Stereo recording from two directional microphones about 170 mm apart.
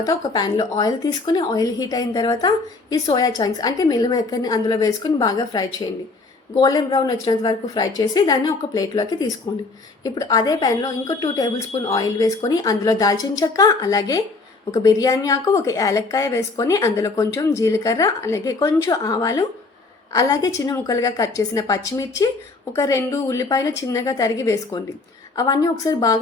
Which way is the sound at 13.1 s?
20° left (ahead or behind).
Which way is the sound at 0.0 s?
20° left (ahead or behind).